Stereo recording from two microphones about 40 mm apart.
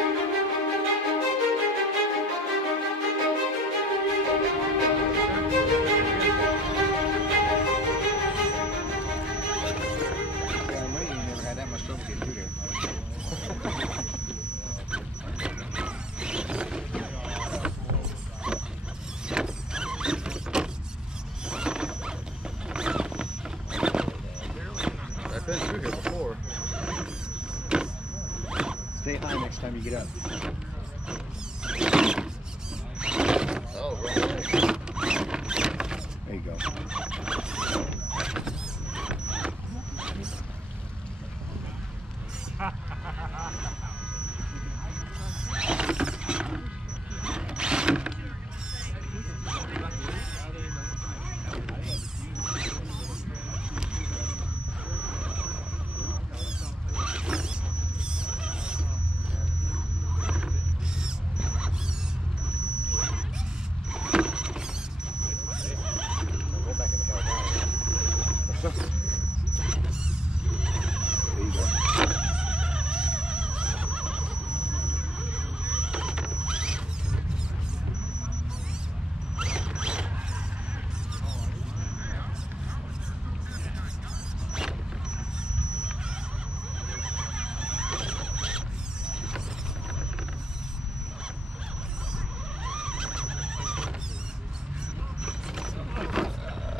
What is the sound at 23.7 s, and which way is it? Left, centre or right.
Horse, right.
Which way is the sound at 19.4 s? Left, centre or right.
Centre.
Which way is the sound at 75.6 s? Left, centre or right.
Right.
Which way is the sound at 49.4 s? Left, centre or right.
Right.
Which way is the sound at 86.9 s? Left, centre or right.
Right.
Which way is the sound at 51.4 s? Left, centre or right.
Centre.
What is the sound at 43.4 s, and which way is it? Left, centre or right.
Vehicle, right.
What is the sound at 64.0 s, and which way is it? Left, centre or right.
Vehicle, right.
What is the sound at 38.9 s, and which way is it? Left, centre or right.
Zipper, right.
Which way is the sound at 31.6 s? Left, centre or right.
Right.